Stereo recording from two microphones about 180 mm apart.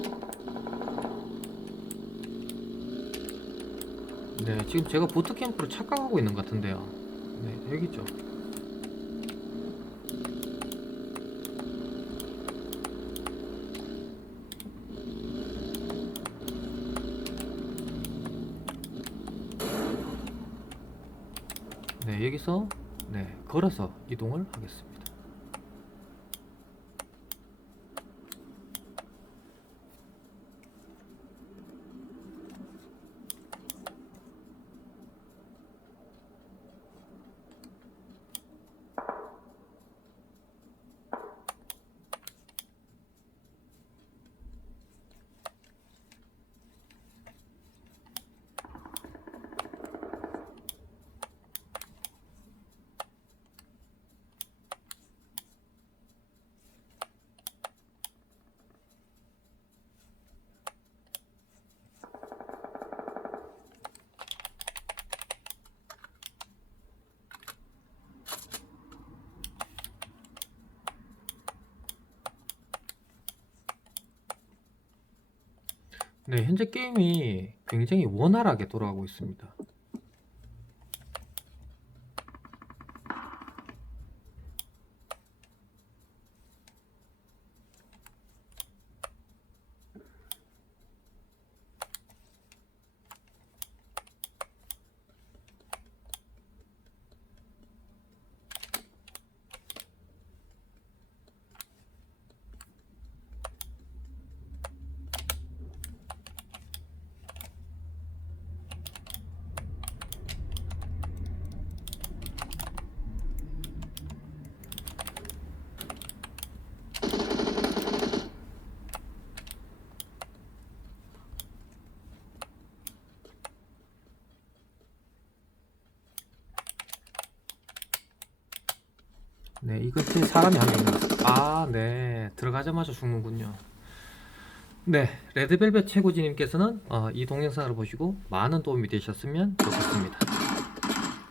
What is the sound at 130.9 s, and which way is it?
Speech, 20° right (ahead or behind).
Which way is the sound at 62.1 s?
15° right (ahead or behind).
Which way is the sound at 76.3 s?
5° right (ahead or behind).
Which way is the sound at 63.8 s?
25° right (ahead or behind).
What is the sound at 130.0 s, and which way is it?
Speech, 10° left (ahead or behind).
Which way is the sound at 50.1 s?
5° right (ahead or behind).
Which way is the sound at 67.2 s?
10° left (ahead or behind).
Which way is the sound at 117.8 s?
20° right (ahead or behind).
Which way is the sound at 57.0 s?
30° right (ahead or behind).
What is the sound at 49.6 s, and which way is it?
Vehicle, 30° right (ahead or behind).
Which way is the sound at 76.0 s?
5° right (ahead or behind).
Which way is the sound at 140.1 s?
10° left (ahead or behind).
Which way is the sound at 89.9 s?
20° right (ahead or behind).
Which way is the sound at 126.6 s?
30° right (ahead or behind).